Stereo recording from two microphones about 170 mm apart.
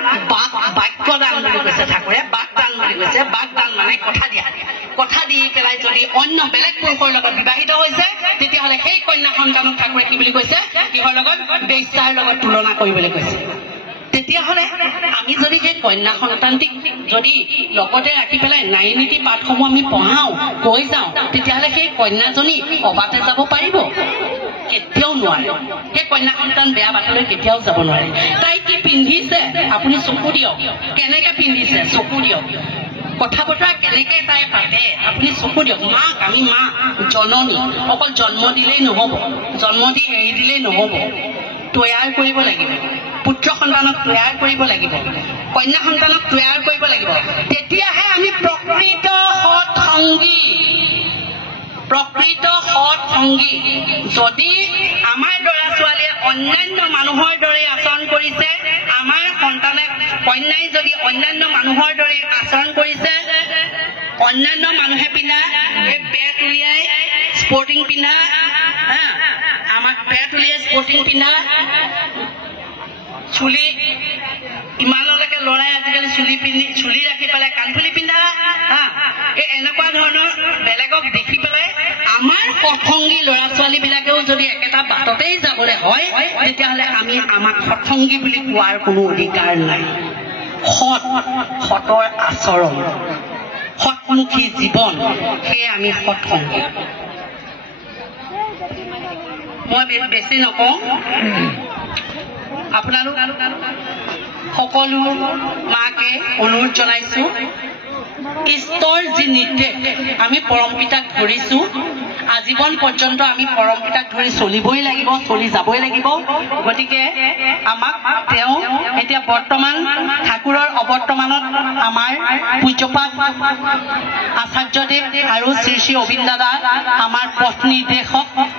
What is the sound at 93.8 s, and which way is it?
A man's voice, 20° right (ahead or behind).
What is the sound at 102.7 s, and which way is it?
A man's voice, 55° right (ahead or behind).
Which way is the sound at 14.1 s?
20° right (ahead or behind).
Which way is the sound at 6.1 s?
25° right (ahead or behind).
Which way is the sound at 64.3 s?
90° right.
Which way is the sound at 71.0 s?
30° right (ahead or behind).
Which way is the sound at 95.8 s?
50° right (ahead or behind).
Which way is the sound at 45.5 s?
20° right (ahead or behind).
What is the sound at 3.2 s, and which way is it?
A man's voice, 50° right (ahead or behind).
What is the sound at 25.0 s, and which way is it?
Speech, 25° right (ahead or behind).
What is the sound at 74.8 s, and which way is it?
A man's voice, 55° right (ahead or behind).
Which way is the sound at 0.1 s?
55° right (ahead or behind).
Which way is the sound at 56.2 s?
35° right (ahead or behind).